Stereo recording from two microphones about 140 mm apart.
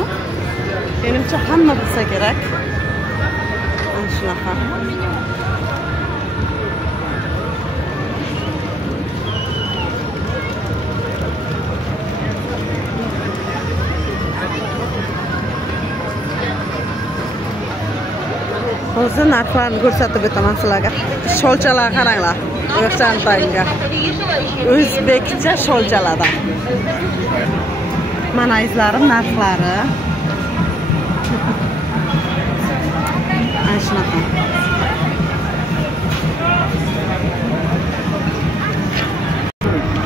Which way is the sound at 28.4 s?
5° left (ahead or behind).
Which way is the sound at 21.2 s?
15° left (ahead or behind).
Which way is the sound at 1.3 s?
10° left (ahead or behind).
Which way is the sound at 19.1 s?
20° left (ahead or behind).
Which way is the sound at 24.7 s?
15° left (ahead or behind).